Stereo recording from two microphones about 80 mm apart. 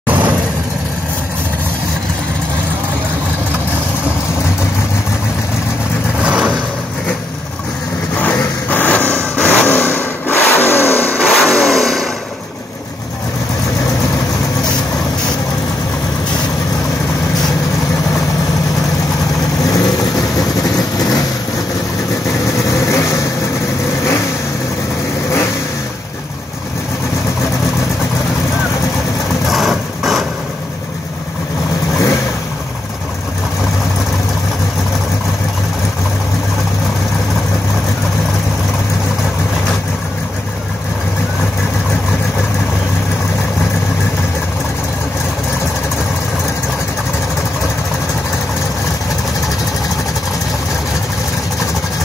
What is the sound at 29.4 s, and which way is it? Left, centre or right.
Vehicle, centre.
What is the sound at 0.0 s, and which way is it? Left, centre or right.
Vehicle, right.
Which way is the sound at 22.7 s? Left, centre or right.
Left.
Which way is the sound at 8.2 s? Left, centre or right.
Left.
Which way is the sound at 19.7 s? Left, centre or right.
Left.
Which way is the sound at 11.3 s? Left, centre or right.
Centre.